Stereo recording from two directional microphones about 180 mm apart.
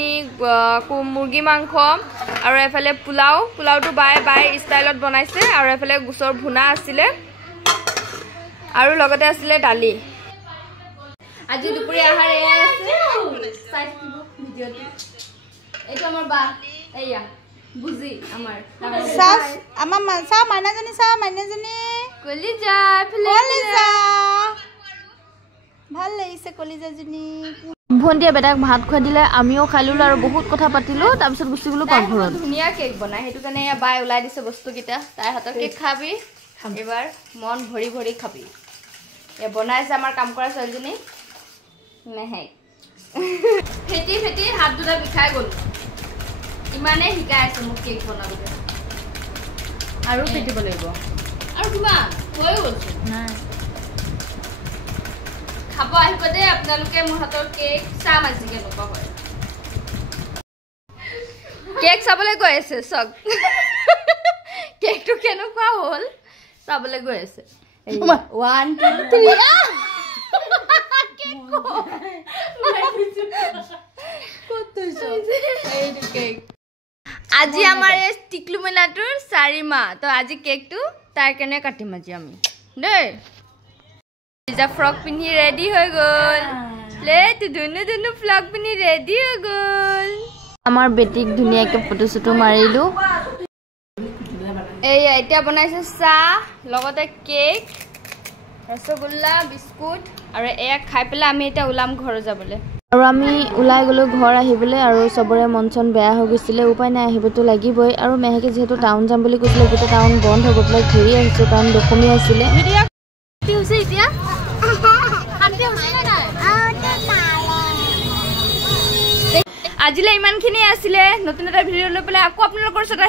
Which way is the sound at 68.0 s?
15° right (ahead or behind).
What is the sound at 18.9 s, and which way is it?
A child's voice, 5° left (ahead or behind).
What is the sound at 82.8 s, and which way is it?
A woman's voice, 5° right (ahead or behind).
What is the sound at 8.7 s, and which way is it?
A woman's voice, 10° right (ahead or behind).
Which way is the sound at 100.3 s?
5° right (ahead or behind).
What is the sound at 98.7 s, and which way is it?
A woman's voice, 15° right (ahead or behind).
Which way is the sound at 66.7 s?
10° right (ahead or behind).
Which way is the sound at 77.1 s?
Centre (ahead or behind).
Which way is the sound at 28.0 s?
15° right (ahead or behind).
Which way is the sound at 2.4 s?
5° right (ahead or behind).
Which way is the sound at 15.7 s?
30° right (ahead or behind).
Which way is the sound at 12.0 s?
30° left (ahead or behind).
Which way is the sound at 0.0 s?
5° right (ahead or behind).